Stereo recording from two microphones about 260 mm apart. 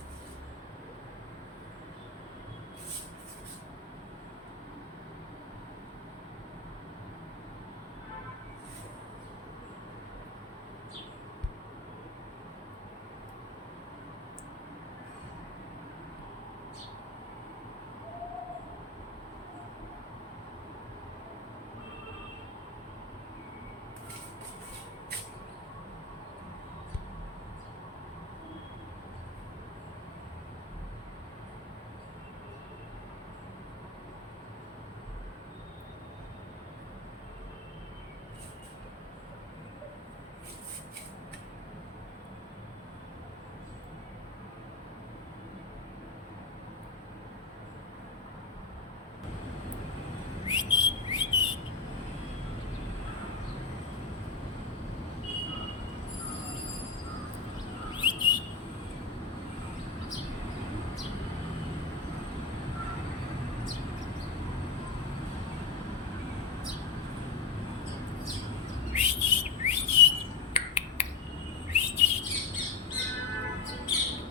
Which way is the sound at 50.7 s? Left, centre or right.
Centre.